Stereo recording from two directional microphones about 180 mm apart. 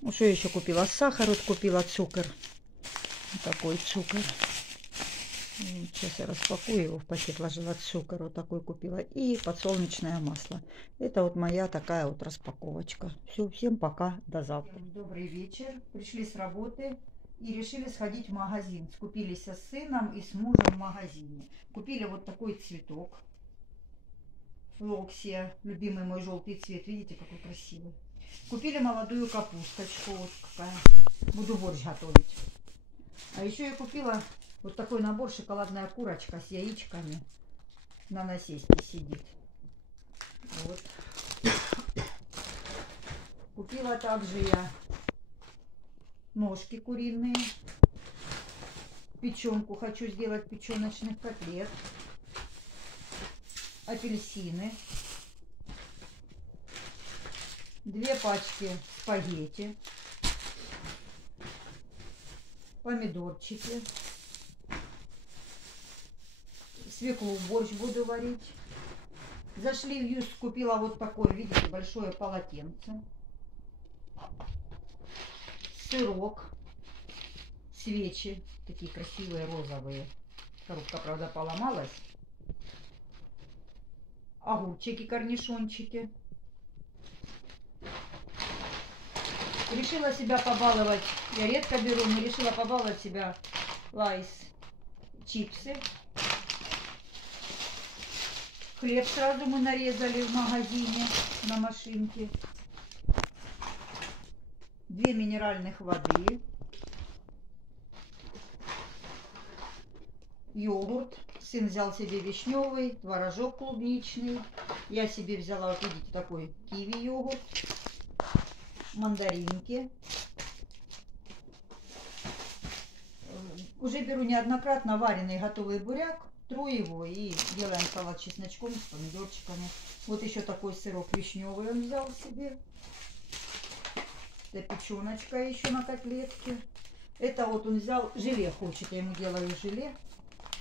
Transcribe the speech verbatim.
Ну, что я еще купила? Сахар, вот купила цукор. Вот такой цукор. Сейчас я распакую его, в пакет ложила цукор. Вот такой купила. И подсолнечное масло. Это вот моя такая вот распаковочка. Все, всем пока, до завтра. Добрый вечер. Пришли с работы и решили сходить в магазин. Скупились с сыном и с мужем в магазине. Купили вот такой цветок. Флоксия. Любимый мой желтый цвет. Видите, какой красивый. Купили молодую капусточку. Вот какая. Буду борщ готовить. А еще я купила вот такой набор шоколадная курочка с яичками. На насесте сидит. Вот. Купила также я ножки куриные. Печенку хочу сделать печеночных котлет. Апельсины. Две пачки спагетти. Помидорчики. Свеклу борщ буду варить. Зашли в Юст, купила вот такое, видите, большое полотенце. Сырок. Свечи. Такие красивые розовые. Коробка, правда, поломалась. Огурчики, корнишончики. Решила себя побаловать. Я редко беру, но решила побаловать себя. Лайс. Чипсы. Хлеб сразу мы нарезали в магазине на машинке. Две минеральных воды. Йогурт. Сын взял себе вишневый, творожок клубничный. Я себе взяла, вот видите, такой киви йогурт. Мандаринки. Уже беру неоднократно вареный готовый буряк. Тру его и делаем салат с чесночком, с помидорчиками. Вот еще такой сырок вишневый он взял себе. Это печеночка еще на котлетке. Это вот он взял желе, хочет, я ему делаю желе.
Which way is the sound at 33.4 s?
30° right (ahead or behind).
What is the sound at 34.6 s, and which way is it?
Speech, 10° right (ahead or behind).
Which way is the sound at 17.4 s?
20° right (ahead or behind).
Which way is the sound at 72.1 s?
50° right (ahead or behind).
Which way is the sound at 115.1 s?
25° right (ahead or behind).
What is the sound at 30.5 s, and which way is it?
Speech, 15° right (ahead or behind).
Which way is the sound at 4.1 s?
30° right (ahead or behind).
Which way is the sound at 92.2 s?
55° right (ahead or behind).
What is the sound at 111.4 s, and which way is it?
Speech, 65° right (ahead or behind).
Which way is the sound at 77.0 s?
55° right (ahead or behind).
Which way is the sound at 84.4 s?
55° right (ahead or behind).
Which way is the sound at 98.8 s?
20° right (ahead or behind).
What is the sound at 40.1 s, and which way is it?
Crumpling, 20° right (ahead or behind).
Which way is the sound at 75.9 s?
20° right (ahead or behind).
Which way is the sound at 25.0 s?
10° right (ahead or behind).